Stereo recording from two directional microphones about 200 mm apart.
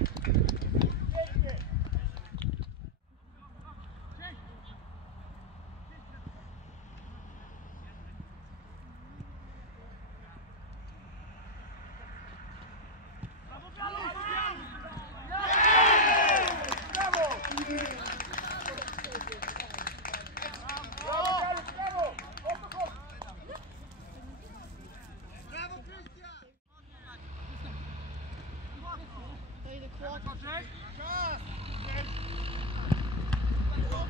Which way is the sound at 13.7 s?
20° left (ahead or behind).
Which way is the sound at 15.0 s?
15° left (ahead or behind).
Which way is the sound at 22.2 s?
45° left (ahead or behind).